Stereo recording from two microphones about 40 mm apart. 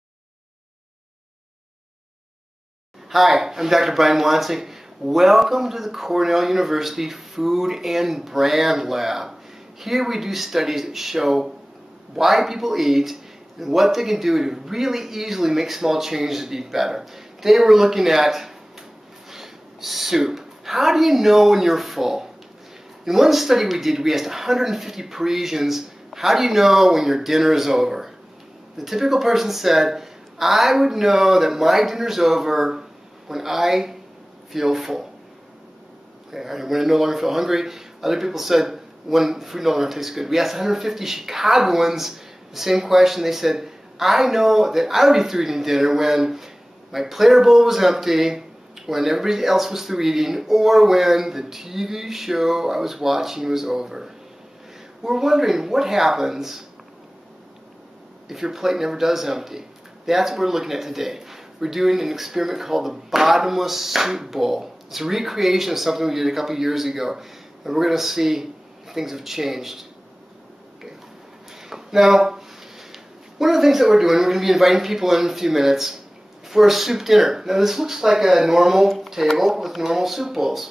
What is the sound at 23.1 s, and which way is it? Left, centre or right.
Speech, centre.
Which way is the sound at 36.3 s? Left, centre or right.
Centre.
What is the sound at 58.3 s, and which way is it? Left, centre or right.
Speech, centre.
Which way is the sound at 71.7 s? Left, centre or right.
Centre.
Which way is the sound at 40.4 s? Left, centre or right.
Centre.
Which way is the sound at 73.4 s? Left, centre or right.
Centre.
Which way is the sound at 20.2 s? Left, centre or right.
Centre.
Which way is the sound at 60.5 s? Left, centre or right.
Centre.